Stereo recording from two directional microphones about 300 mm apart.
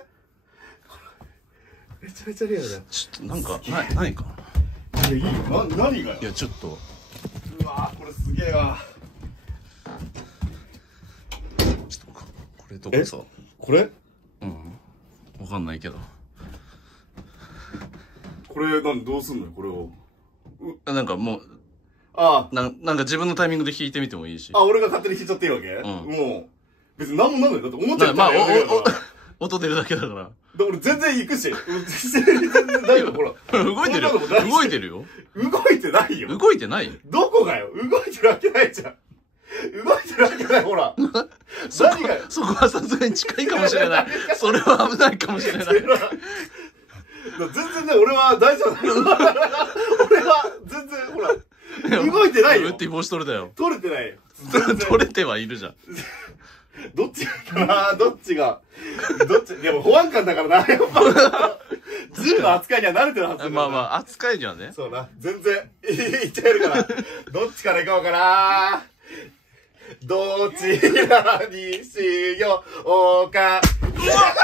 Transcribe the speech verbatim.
めちゃめちゃリアルだよ。ちょっとなんかな何かいやいいな何がよ。いやちょっとうわーこれすげえわ。ちょっとこれとかさこれうんわかんないけどこれなんどうすんのよこれをうなんかもうああななんか自分のタイミングで弾いてみてもいいし。あ俺が勝手に弾いちゃっていいわけ、うん、もう別に何もなんないだって思っちゃったらやるから音出るだけだから。俺全然行くし。全然大丈夫。ほら。動いてるよ。動いてるよ。動いてないよ。動いてないどこがよ。動いてるわけないじゃん。動いてるわけない、ほら。何がそこはさすがに近いかもしれない。それは危ないかもしれない。全然ね、俺は大丈夫だよ。俺は全然、ほら。動いてないよ。打って帽子取れたよ。取れてないよ。取れてはいるじゃん。どっちかなどっちが。どっち、でも保安官だからな。やっぱ。銃の扱いには慣れてるはずだから。まあまあ、扱いじゃね。そうな。全然、いっちゃえるから。どっちから行こうかなどちらにしようか。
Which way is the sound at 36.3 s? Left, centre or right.
Centre.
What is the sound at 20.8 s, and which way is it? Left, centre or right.
Speech, centre.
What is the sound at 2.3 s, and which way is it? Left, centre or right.
Speech, centre.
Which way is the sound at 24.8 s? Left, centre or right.
Centre.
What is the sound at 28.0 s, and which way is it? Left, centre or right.
Speech, centre.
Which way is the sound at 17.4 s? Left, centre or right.
Centre.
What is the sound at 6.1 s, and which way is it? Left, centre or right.
Speech, centre.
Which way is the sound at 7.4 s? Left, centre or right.
Centre.